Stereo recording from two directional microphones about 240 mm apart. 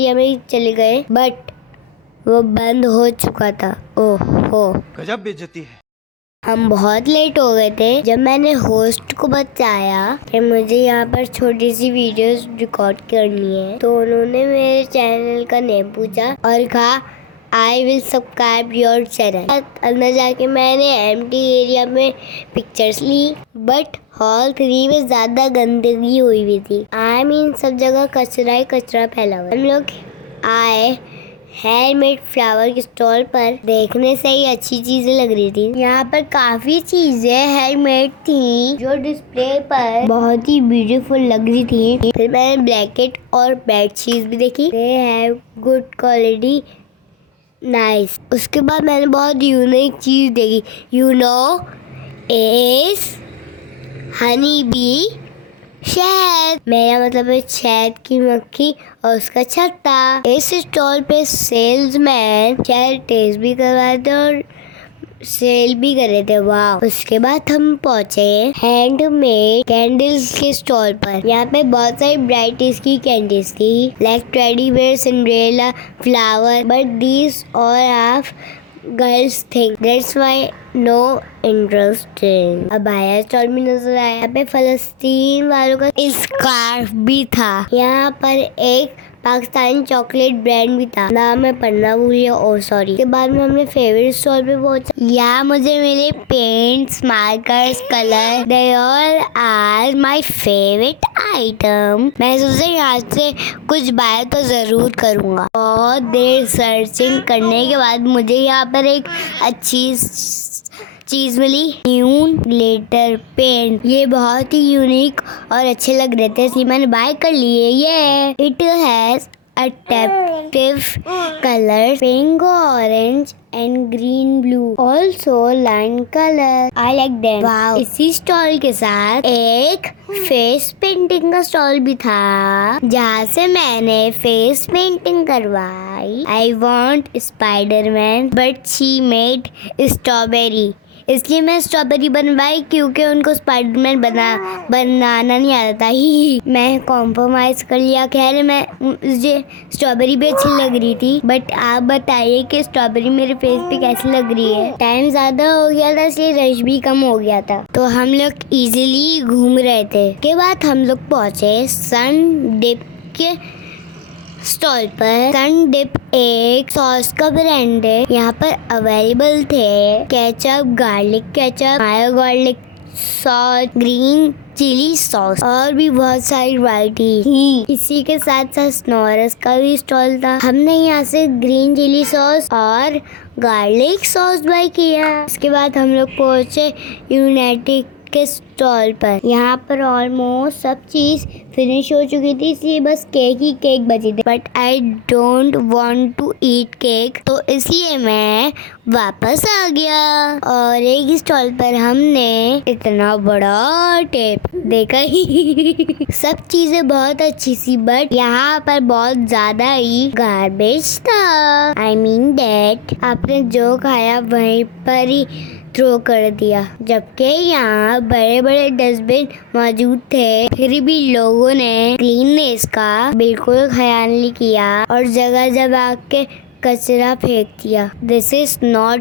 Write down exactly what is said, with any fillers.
हमें चले गए बट वो बंद हो चुका था। ओह हो गजब बेइज्जती है। हम बहुत लेट हो गए थे। जब मैंने होस्ट को बताया कि मुझे यहाँ पर छोटी सी वीडियोस रिकॉर्ड करनी है तो उन्होंने मेरे चैनल का नेम पूछा और कहा I will subscribe your channel. अंदर जाके मैंने एम्प्टी एरिया में pictures Lee but hall three में ज्यादा गंदगी हुई हुई थी। आई मीन सब जगह कचरा ही कचरा फैला हुआ। हम लोग आए हैंडमेड फ्लावर के स्टॉल पर। देखने से ही अच्छी चीजें लग रही थी। यहाँ पर काफी चीजें हैंडमेड थी जो डिस्प्ले पर बहुत ही ब्यूटीफुल लग रही थी। फिर मैंने ब्लैंकेट और बेडशीट भी देखी। They have good quality, nice. उसके बाद मैंने बहुत यूनिक चीज देखी। You know is honey bee शहद। मेरा मतलब है शहद की मक्खी और उसका छत्ता। इस स्टॉल पे सेल्समैन शहद टेस्ट भी करवा थे और सेल भी कर रहे थे। वाह। उसके बाद हम पहुंचे हैंडमेड कैंडल्स के स्टॉल पर। यहाँ पे बहुत सारी वैरायटीज की कैंडल्स थी like teddy bear, Cinderella, flower, but these all of girls thing, that's why no interesting. अब आया स्टॉल भी नजर आया। यहाँ पे फलस्तीन वालों का स्कार्फ भी था। यहाँ पर एक पाकिस्तानी चॉकलेट ब्रांड भी था, नाम मैं पढ़ना भूल गया, ओ सॉरी। के बाद में हमने फेवरेट स्टॉल पे पहुंचा। यहाँ मुझे मिले paints, markers, colour, they all are my favourite item. मैं सोचा यहाँ से कुछ बाय तो जरूर करूँगा। बहुत देर सर्चिंग करने के बाद मुझे यहाँ पर एक अच्छी चीज मिली, न्यून ग्लिटर पेंट। ये बहुत ही यूनिक और अच्छे लग रहे थे इसलिए मैंने बाय कर लिए। ये it has attractive colour, pink, orange and green, blue, also line colour. I like that. Wow. इसी स्टॉल के साथ एक फेस पेंटिंग का स्टॉल भी था जहाँ से मैंने फेस पेंटिंग करवाई। I want Spiderman but she made strawberry, इसलिए मैं स्ट्रॉबेरी बनवाई क्योंकि उनको स्पाइडरमैन बना बनाना नहीं आता था। ही मैं कॉम्प्रोमाइज कर लिया। खैर मैं मुझे स्ट्रॉबेरी भी अच्छी लग रही थी बट आप बताइए कि स्ट्रॉबेरी मेरे फेस पे कैसी लग रही है। टाइम ज्यादा हो गया था इसलिए रश भी कम हो गया था तो हम लोग इजीली घूम रहे थे। के बाद हम लोग पहुंचे सन डिप के स्टॉल पर। सन डिप एक सॉस का ब्रांड है। यहाँ पर अवेलेबल थे केचप, गार्लिक केचप, मायो garlic sauce, green chilli sauce और भी बहुत सारी वैरायटी थी। इसी के साथ साथ स्नोरस का भी स्टॉल था। हमने यहाँ से ग्रीन चिली सॉस और गार्लिक सॉस बाय किया। उसके बाद हम लोग पहुँचे यूनाइटेड के स्टॉल पर। यहाँ पर ऑलमोस्ट सब चीज फिनिश हो चुकी थी इसलिए बस केक ही केक बची थी but I don't want to eat cake तो इसलिए मैं वापस आ गया। और एक स्टॉल पर हमने इतना बड़ा टेप देखा ही सब चीजें बहुत अच्छी सी बट यहाँ पर बहुत ज्यादा ही गार्बेज था। आई मीन दैट आपने जो खाया वहीं पर ही थ्रो कर दिया जबकि यहाँ बड़े बड़े डस्टबिन मौजूद थे फिर भी लोगों ने क्लीननेस का बिल्कुल ख्याल नहीं किया और जगह जगह के कचरा फेंक दिया। This is not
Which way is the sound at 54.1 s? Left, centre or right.
Left.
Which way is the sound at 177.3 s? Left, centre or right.
Left.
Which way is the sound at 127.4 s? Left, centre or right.
Left.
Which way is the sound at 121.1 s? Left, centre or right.
Left.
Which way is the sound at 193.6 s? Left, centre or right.
Left.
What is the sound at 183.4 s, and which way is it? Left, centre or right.
Speech, left.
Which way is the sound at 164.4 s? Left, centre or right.
Left.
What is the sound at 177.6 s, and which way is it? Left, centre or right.
A woman's voice, left.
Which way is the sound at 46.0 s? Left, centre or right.
Left.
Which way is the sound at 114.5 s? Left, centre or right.
Left.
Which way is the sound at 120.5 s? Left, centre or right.
Left.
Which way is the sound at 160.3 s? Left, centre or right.
Left.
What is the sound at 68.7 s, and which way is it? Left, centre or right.
Speech, left.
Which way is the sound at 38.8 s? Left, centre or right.
Centre.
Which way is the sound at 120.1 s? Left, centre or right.
Left.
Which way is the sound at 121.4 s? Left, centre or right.
Left.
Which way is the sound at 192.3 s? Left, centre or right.
Left.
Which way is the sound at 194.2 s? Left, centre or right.
Left.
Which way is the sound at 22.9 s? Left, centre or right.
Left.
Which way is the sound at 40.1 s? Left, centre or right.
Left.